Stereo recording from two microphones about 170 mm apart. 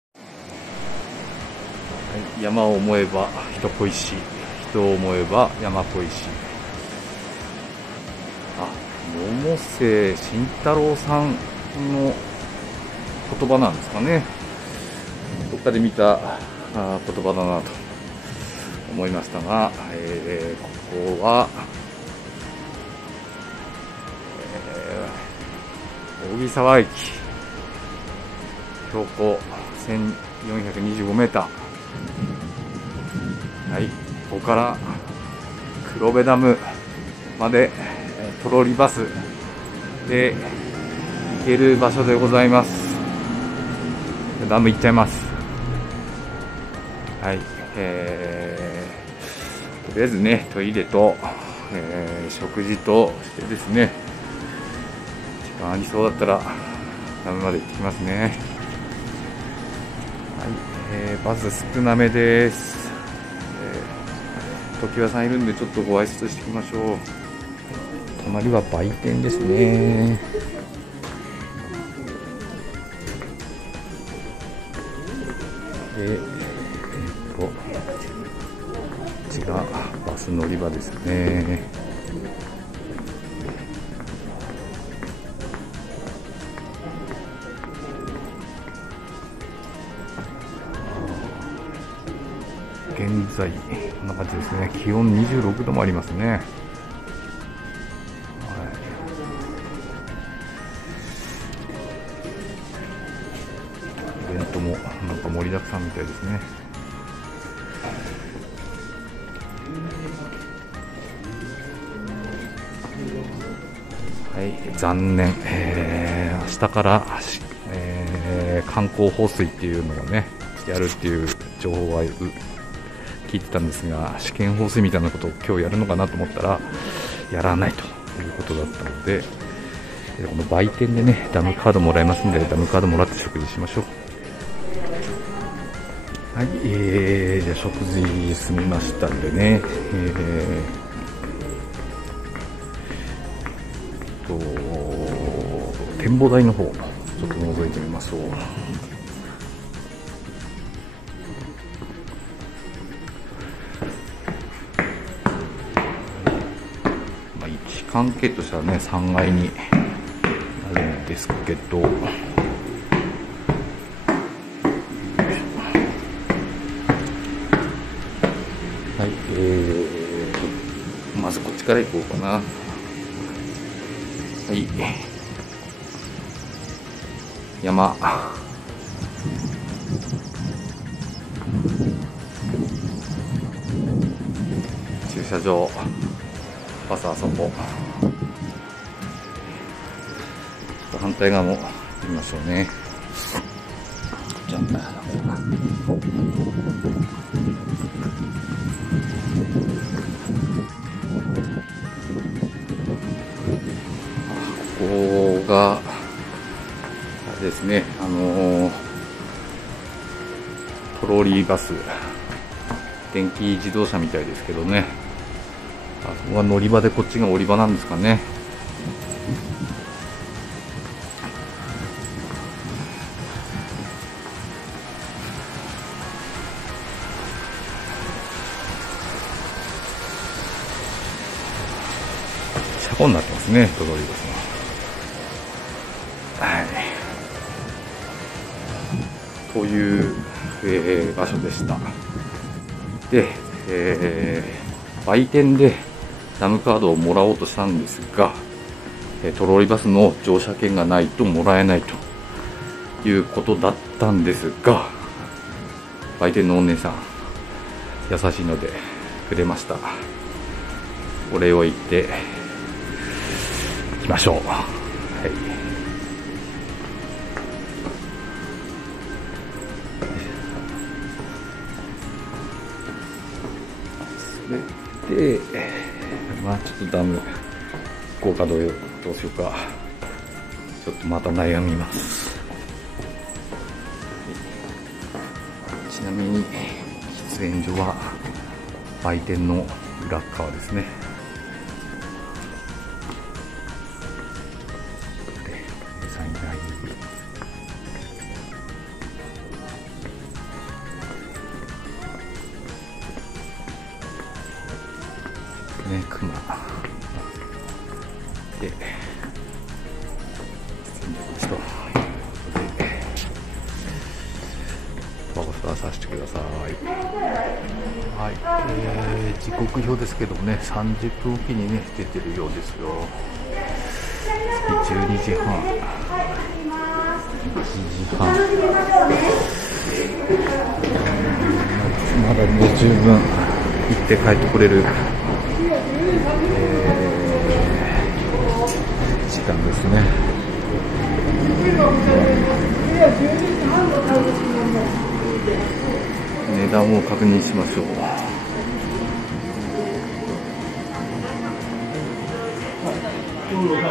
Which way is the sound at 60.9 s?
Centre (ahead or behind).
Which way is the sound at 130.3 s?
5° left (ahead or behind).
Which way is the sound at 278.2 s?
5° right (ahead or behind).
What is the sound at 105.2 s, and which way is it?
Speech, 5° right (ahead or behind).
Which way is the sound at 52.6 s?
15° right (ahead or behind).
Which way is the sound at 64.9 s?
Centre (ahead or behind).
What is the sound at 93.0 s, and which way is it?
Music, 10° right (ahead or behind).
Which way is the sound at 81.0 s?
15° right (ahead or behind).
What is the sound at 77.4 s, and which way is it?
Speech, centre (ahead or behind).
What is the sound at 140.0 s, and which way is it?
Speech, centre (ahead or behind).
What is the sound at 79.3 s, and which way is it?
Music, 15° right (ahead or behind).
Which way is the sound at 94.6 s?
10° right (ahead or behind).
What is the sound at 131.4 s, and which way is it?
Speech, 10° right (ahead or behind).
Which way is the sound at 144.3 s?
Centre (ahead or behind).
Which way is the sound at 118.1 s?
Centre (ahead or behind).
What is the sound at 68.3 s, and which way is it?
Speech, centre (ahead or behind).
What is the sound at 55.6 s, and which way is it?
Speech, centre (ahead or behind).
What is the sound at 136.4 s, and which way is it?
Speech, 5° right (ahead or behind).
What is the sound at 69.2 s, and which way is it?
Music, 35° right (ahead or behind).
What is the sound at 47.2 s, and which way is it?
Speech, centre (ahead or behind).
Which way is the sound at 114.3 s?
Centre (ahead or behind).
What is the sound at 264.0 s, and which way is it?
Speech, 10° right (ahead or behind).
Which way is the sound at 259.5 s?
Centre (ahead or behind).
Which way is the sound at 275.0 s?
5° right (ahead or behind).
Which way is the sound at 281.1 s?
Centre (ahead or behind).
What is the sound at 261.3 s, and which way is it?
Speech, centre (ahead or behind).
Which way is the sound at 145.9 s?
10° right (ahead or behind).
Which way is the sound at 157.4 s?
5° right (ahead or behind).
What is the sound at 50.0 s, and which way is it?
Speech, centre (ahead or behind).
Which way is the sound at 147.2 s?
Centre (ahead or behind).